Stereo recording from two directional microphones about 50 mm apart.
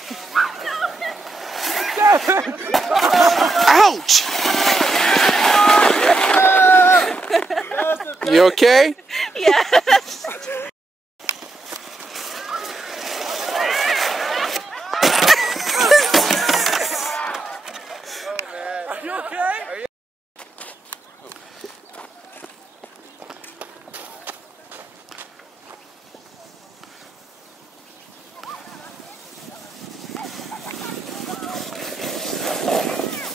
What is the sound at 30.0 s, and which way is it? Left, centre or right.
Clip-clop, centre.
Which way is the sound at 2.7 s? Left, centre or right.
Centre.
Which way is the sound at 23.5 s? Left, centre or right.
Right.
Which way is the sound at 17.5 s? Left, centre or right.
Centre.